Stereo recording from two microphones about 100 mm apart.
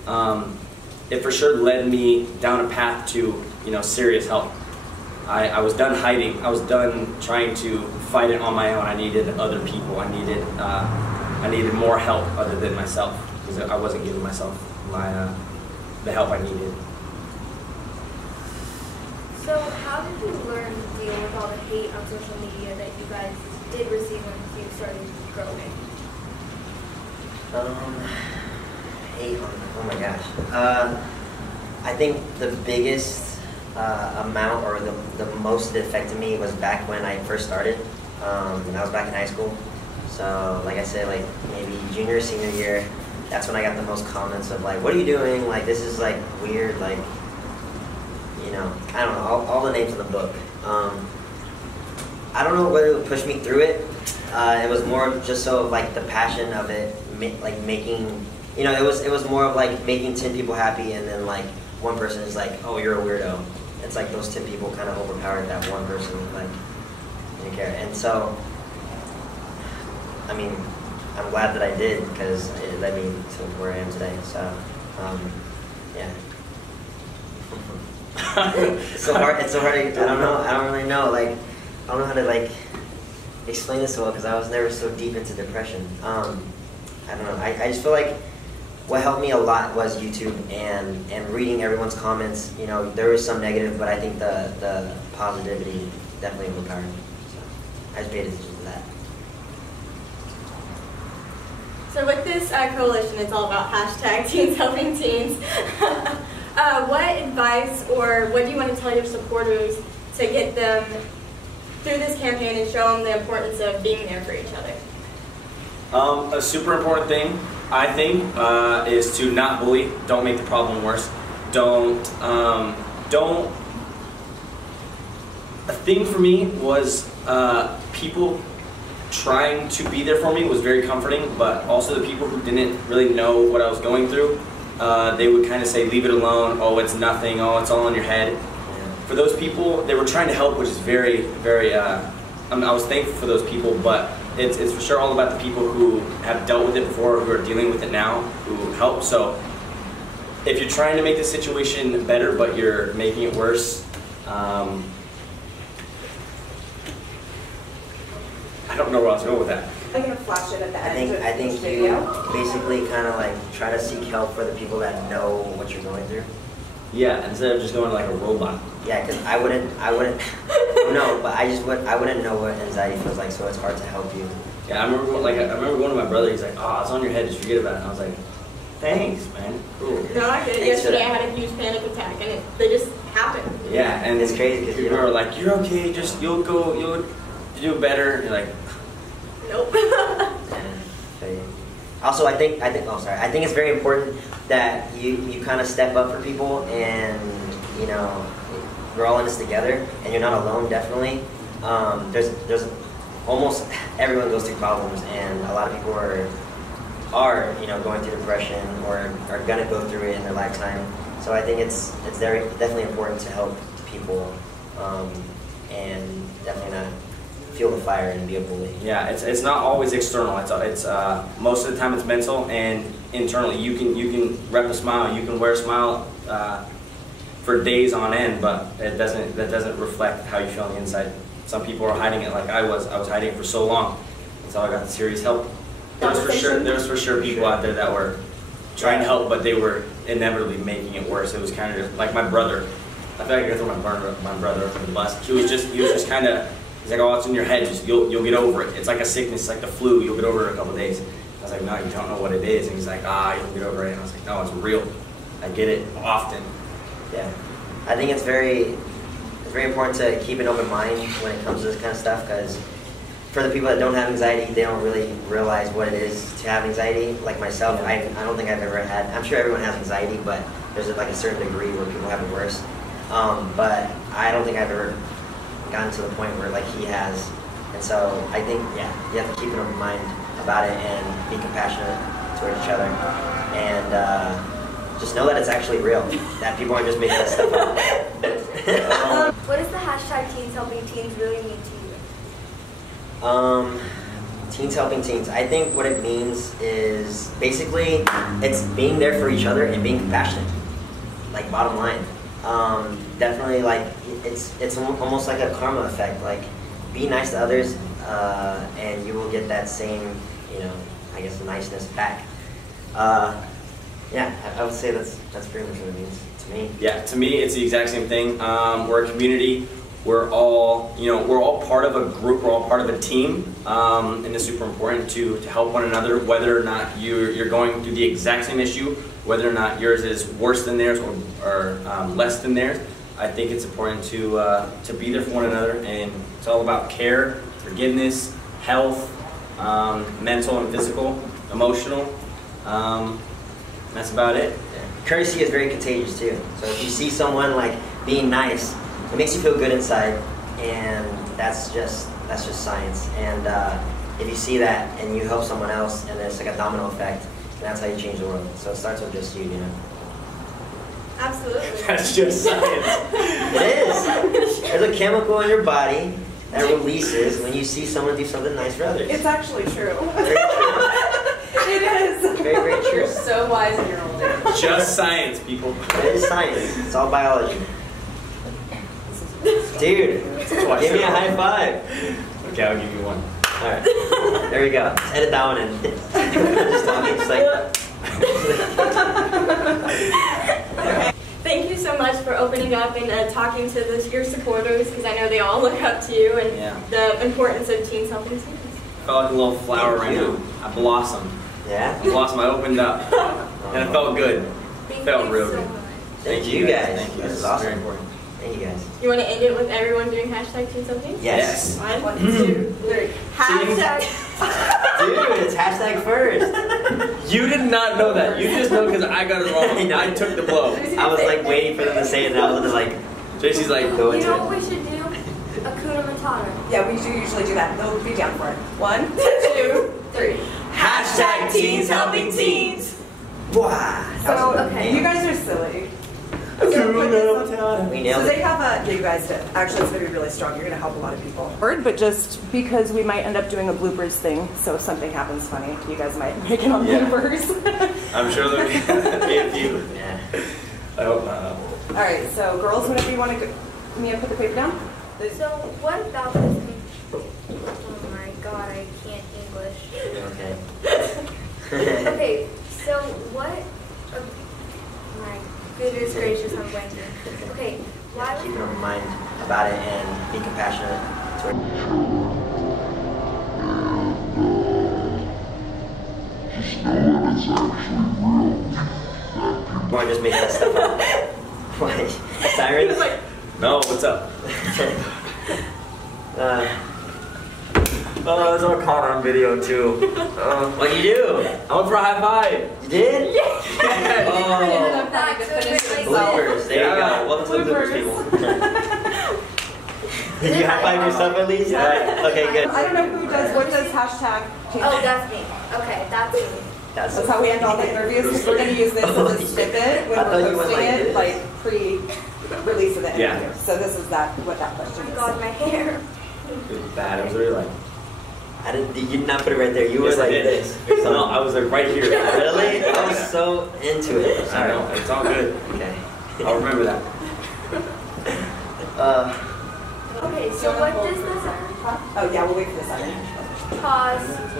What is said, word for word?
um, it for sure led me down a path to, you know, serious help. I, I was done hiding. I was done trying to fight it on my own. I needed other people. I needed, uh, I needed more help other than myself, because I wasn't giving myself my, uh, the help I needed. So how did you learn to deal with all the hate on social media that you guys did receive when you started growing? Um, hate on, oh my gosh. Uh, I think the biggest uh, amount, or the, the most that affected me, was back when I first started. Um, and I was back in high school. So like I said, like maybe junior or senior year, that's when I got the most comments of like, what are you doing? Like, this is like weird, like, you know, I don't know, all, all the names in the book. Um, I don't know whether it would push me through it. Uh, it was more just so of like the passion of it, ma like making, you know, it was it was more of like making ten people happy, and then like one person is like, oh, you're a weirdo. It's like those ten people kind of overpowered that one person, like, didn't care. And so, I mean, I'm glad that I did, because it led me to where I am today. So, um, yeah. It's so hard. It's so hard. To, I don't know. I don't really know. Like, I don't know how to like explain this so well, because I was never so deep into depression. Um, I don't know. I, I just feel like what helped me a lot was YouTube and and reading everyone's comments. You know, there was some negative, but I think the the positivity definitely overpowered me. So I just paid attention to that. So with this uh, coalition, it's all about hashtag Teens Helping Teens. Uh, what advice or what do you want to tell your supporters to get them through this campaign and show them the importance of being there for each other? Um, a super important thing, I think, uh, is to not bully. Don't make the problem worse. Don't, um, don't, a thing for me was uh, people trying to be there for me was very comforting, but also the people who didn't really know what I was going through, Uh, they would kind of say, leave it alone, oh, it's nothing, oh, it's all in your head. Yeah. For those people, they were trying to help, which is very, very, uh, I mean, I was thankful for those people, but it's, it's for sure all about the people who have dealt with it before, who are dealing with it now, who help. So if you're trying to make the situation better, but you're making it worse, um, I don't know where I was going with that. I'm going to flash it at the end. I think, I think you basically kind of like try to seek help for the people that know what you're going through. Yeah, instead of just going like a robot. Yeah, because I wouldn't, I wouldn't, no, but I just would, I wouldn't know what anxiety feels like, so it's hard to help you. Yeah, I remember, like, I remember going to my brother. He's like, "Oh, it's on your head. Just forget about it." And I was like, "Thanks, man. Cool." No, I did. Yesterday I had a huge panic attack, and it, they just happened. Yeah, and it's crazy because people are like, "You're okay. Just you'll go, you'll do better." And you're like, nope. Also, I think I think oh sorry, I think it's very important that you you kind of step up for people, and you know we're all in this together, and you're not alone. Definitely, um, there's there's almost everyone goes through problems, and a lot of people are are you know going through depression or are gonna go through it in their lifetime. So I think it's it's very definitely important to help people, um, and definitely not feel the fire and be a bully. Yeah, it's it's not always external. It's it's uh, most of the time it's mental and internally. You can you can rep a smile, you can wear a smile uh, for days on end, but it doesn't that doesn't reflect how you feel on the inside. Some people are hiding it, like I was. I was hiding it for so long until I got the serious help. There's for sure there's for sure people out there that were trying to help, but they were inevitably making it worse. It was kind of just like my brother. I feel like I could throw my brother my brother under the bus. He was just he was just kind of. He's like, "Oh, it's in your head. Just you'll you'll get over it. It's like a sickness, like the flu. You'll get over it in a couple of days." I was like, "No, you don't know what it is." And he's like, "Ah, you'll get over it." And I was like, "No, it's real. I get it often." Yeah, I think it's very it's very important to keep an open mind when it comes to this kind of stuff, because for the people that don't have anxiety, they don't really realize what it is to have anxiety. Like myself, yeah. I I don't think I've ever had. I'm sure everyone has anxiety, but there's like a certain degree where people have it worse. Um, but I don't think I've ever gotten to the point where like he has And so I think, yeah, you have to keep an open mind about it and be compassionate towards each other. And uh, just know that it's actually real, that people aren't just making that stuff up. um, what does the hashtag Teens Helping Teens really mean to you? Um, Teens Helping Teens. I think what it means is basically it's being there for each other and being compassionate. Like, bottom line. Um, definitely, like, it's it's almost like a karma effect. Like, be nice to others, uh, and you will get that same, you know, I guess, niceness back. Uh, yeah, I, I would say that's that's pretty much what it means to me. Yeah, to me, it's the exact same thing. Um, we're a community. We're all, you know, we're all part of a group. We're all part of a team, um, and it's super important to to help one another, whether or not you're you're going through the exact same issue, whether or not yours is worse than theirs or, or um, less than theirs. I think it's important to uh, to be there for one another, and it's all about care, forgiveness, health, um, mental and physical, emotional. Um, that's about it. Yeah. Courtesy is very contagious too. So if you see someone like being nice, it makes you feel good inside, and that's just that's just science. And uh, if you see that and you help someone else, and there's like a domino effect, that's how you change the world. So it starts with just you, you know. Absolutely. That's just science. It is. There's a chemical in your body that releases when you see someone do something nice for others. It's actually true. Very true. It is. Very, very true. You're so wise in your old age. Just science, people. It is science. It's all biology. Dude, give me a high five. Okay, I'll give you one. All right. There we go. Let's edit that one in. Just talking. Just like. Thank you so much for opening up and uh, talking to this, your supporters, because I know they all look up to you and yeah. the importance of Teens Helping Teens. I felt like a little flower right now. I blossomed. Yeah? I blossomed. I opened up. And it felt good. It felt real good. Thank, Thank you guys. Thank you. This is awesome. Very important. Thank you guys. You want to end it with everyone doing hashtag Teens Helping Teens? Yes. One, one two, three. Hashtag. Dude, it's hashtag first. You did not know that. You just know because I got it wrong. I took the blow. I was like waiting for them to say it, and I was just like, J C's like, go into it. You know what we should do? Hakuna Matata. Yeah, we do usually do that. They'll be down for it. One, two, three. Hashtag Teens Helping Teens. Wow. So, okay, you guys are silly. So, we so they have a, yeah, you guys did. Actually, it's going to be really strong. You're going to help a lot of people. But just because we might end up doing a bloopers thing, so if something happens funny, you guys might make it on yeah. bloopers. I'm sure there'll be a few. Yeah. I hope not. All right, so girls, whenever you want to, me to put the paper down? So what about this? Oh my God, I can't English. Okay. Okay, so what? Uh, my goodness gracious, I'm blanking. Okay, why would keep an open mind about it and be compassionate toward. Or just making that stuff up. Like sirens? Like, no, what's up? uh, oh, there's all caught on video too. Uh, what'd you do? I went for a high five. You did? Yeah. Yeah. Oh. Bloopers. There yeah. you go. Welcome to the bloopers, people. Did you high five yourself at least? Yeah. Okay, good. I don't know who does, what does hashtag change? Oh, that's me. Okay, that's me. That's, that's how we end all the interviews, because we're going to use this as a snippet when we're posting it, like pre-release of the interview. Yeah. So this is that what that question is. Oh my God, my hair. It was bad. I was really like, I didn't. You did not put it right there. You yes, were like this. No, I was like right here. Really? I was so into it. I know. It's all good. Okay. I'll remember that. Uh. Okay. So what does this? Oh yeah, we'll wait for the second. Pause.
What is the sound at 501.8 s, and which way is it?
A man's voice, 10° right (ahead or behind).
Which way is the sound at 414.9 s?
5° right (ahead or behind).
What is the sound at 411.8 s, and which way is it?
Speech, 15° right (ahead or behind).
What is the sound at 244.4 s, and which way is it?
A man's voice, 5° right (ahead or behind).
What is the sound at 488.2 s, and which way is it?
A man's voice, 15° right (ahead or behind).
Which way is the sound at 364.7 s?
5° left (ahead or behind).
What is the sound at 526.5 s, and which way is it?
A man's voice, 10° right (ahead or behind).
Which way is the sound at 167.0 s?
5° right (ahead or behind).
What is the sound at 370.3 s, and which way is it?
Chuckle, 15° right (ahead or behind).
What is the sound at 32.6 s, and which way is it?
Speech, 5° left (ahead or behind).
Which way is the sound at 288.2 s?
5° left (ahead or behind).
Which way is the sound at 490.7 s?
5° left (ahead or behind).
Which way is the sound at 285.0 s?
5° left (ahead or behind).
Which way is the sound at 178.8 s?
5° right (ahead or behind).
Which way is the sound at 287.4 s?
15° right (ahead or behind).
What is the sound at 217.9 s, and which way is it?
Speech, 5° left (ahead or behind).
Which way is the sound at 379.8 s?
5° left (ahead or behind).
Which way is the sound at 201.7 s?
Centre (ahead or behind).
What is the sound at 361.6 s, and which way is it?
Speech, centre (ahead or behind).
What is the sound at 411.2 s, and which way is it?
A man's voice, centre (ahead or behind).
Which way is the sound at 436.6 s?
Centre (ahead or behind).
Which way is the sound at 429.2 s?
15° right (ahead or behind).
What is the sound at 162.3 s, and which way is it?
Speech, 5° left (ahead or behind).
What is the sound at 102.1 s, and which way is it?
A woman's voice, 20° right (ahead or behind).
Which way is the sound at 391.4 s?
20° right (ahead or behind).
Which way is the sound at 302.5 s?
Centre (ahead or behind).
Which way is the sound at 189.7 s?
15° right (ahead or behind).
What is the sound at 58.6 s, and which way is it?
A man's voice, 5° left (ahead or behind).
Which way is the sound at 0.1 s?
5° right (ahead or behind).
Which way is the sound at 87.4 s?
5° left (ahead or behind).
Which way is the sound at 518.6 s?
5° left (ahead or behind).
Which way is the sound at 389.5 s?
5° right (ahead or behind).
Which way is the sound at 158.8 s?
10° right (ahead or behind).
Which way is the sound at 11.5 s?
10° right (ahead or behind).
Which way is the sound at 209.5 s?
10° left (ahead or behind).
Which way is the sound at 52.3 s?
Centre (ahead or behind).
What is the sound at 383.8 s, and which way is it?
Speech, 20° right (ahead or behind).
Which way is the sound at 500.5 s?
5° left (ahead or behind).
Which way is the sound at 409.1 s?
15° right (ahead or behind).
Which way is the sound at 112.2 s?
20° right (ahead or behind).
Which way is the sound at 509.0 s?
5° left (ahead or behind).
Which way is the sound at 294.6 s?
5° left (ahead or behind).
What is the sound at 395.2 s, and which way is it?
Speech, 15° right (ahead or behind).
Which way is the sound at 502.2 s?
5° left (ahead or behind).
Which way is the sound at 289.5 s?
15° left (ahead or behind).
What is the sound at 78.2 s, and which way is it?
A woman's voice, centre (ahead or behind).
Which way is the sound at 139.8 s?
5° right (ahead or behind).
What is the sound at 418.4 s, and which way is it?
A man's voice, 5° right (ahead or behind).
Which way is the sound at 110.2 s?
20° right (ahead or behind).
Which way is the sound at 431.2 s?
10° right (ahead or behind).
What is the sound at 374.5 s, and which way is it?
A man's voice, 5° right (ahead or behind).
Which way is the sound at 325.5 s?
5° right (ahead or behind).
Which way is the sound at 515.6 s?
15° left (ahead or behind).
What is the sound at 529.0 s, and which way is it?
A man's voice, 5° left (ahead or behind).